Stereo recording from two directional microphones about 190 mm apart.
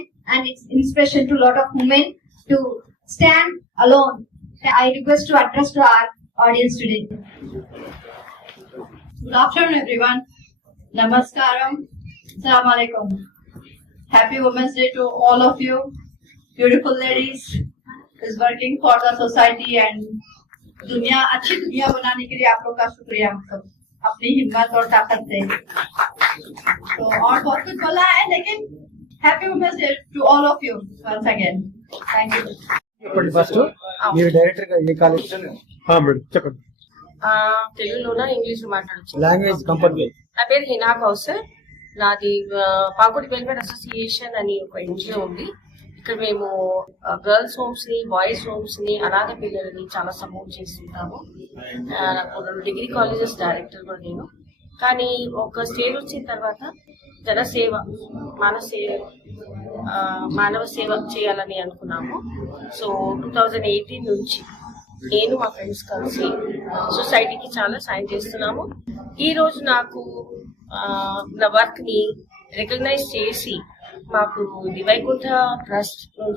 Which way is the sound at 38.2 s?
20° right (ahead or behind).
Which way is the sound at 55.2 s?
25° right (ahead or behind).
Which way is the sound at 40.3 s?
20° right (ahead or behind).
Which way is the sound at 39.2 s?
35° right (ahead or behind).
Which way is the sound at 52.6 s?
20° right (ahead or behind).